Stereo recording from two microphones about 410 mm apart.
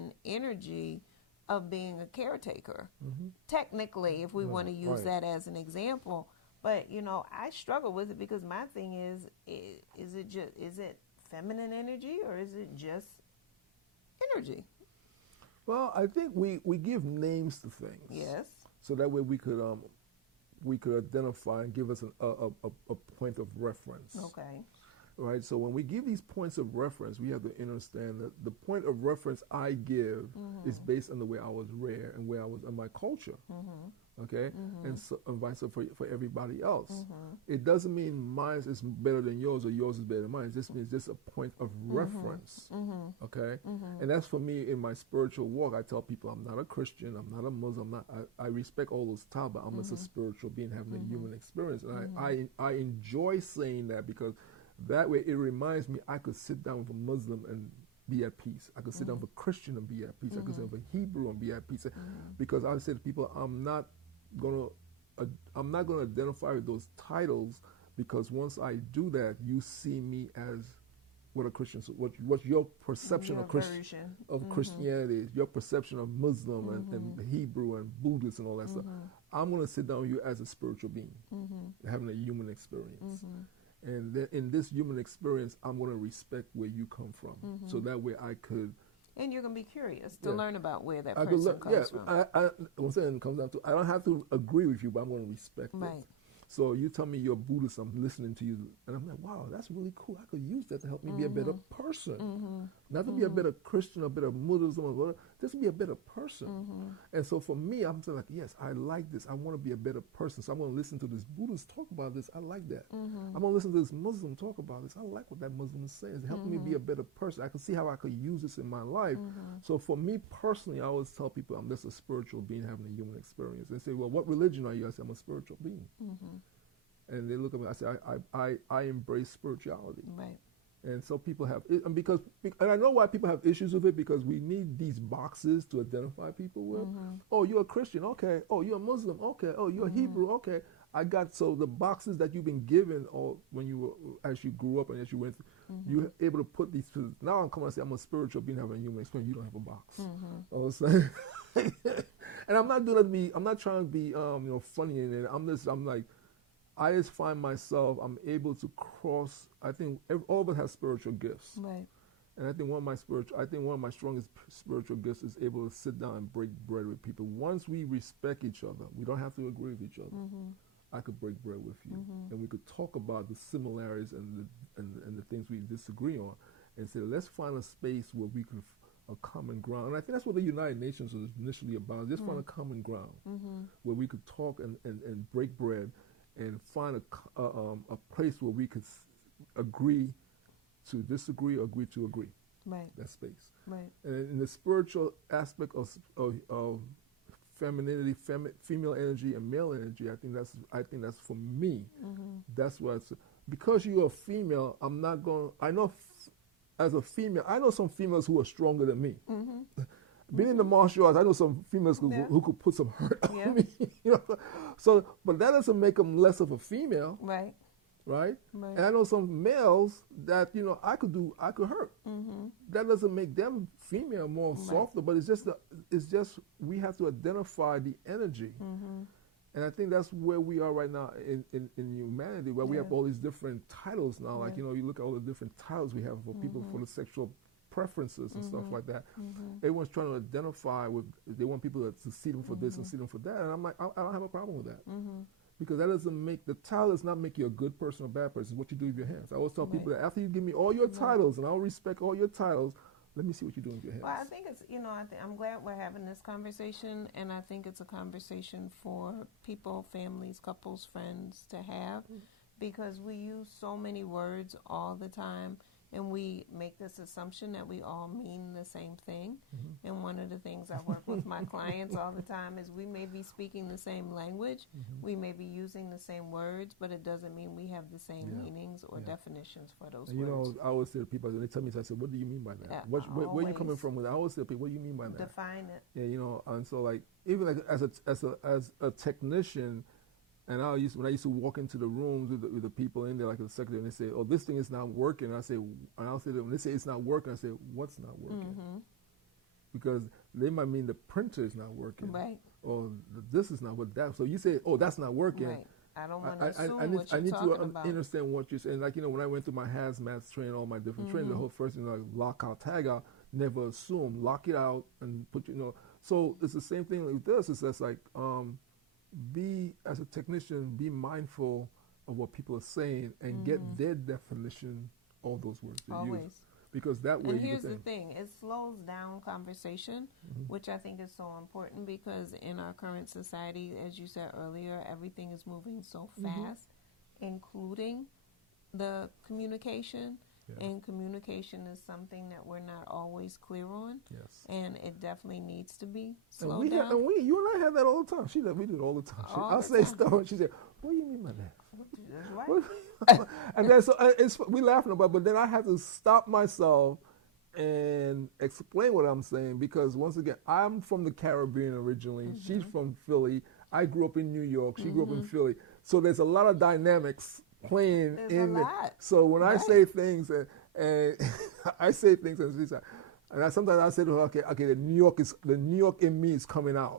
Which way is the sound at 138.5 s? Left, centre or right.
Right.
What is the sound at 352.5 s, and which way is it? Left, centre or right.
A woman's voice, right.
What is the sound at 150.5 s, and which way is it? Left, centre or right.
Speech, right.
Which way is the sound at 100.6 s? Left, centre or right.
Right.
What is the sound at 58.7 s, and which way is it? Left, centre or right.
Speech, right.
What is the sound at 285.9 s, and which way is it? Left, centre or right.
Speech, right.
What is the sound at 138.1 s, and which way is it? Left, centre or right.
Speech, right.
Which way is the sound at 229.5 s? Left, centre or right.
Right.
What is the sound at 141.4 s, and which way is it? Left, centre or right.
Speech, right.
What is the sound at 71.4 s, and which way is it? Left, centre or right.
Speech, right.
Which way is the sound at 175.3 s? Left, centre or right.
Right.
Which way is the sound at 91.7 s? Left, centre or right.
Right.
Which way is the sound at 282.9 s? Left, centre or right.
Right.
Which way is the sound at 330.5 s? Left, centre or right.
Left.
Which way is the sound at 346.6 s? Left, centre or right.
Right.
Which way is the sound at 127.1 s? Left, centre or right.
Right.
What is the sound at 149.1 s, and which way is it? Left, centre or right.
Speech, right.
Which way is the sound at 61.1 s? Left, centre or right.
Right.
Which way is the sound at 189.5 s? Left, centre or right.
Right.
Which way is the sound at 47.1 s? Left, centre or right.
Right.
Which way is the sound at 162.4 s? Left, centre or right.
Right.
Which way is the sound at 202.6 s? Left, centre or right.
Right.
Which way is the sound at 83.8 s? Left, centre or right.
Right.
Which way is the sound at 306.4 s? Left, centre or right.
Right.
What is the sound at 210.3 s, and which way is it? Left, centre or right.
Speech, right.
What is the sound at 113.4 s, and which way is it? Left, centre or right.
A man's voice, right.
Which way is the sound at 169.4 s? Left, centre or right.
Right.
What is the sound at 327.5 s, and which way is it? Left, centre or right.
A woman's voice, left.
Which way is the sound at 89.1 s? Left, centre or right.
Left.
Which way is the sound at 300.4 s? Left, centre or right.
Right.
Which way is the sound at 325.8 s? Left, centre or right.
Left.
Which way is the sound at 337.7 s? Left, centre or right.
Left.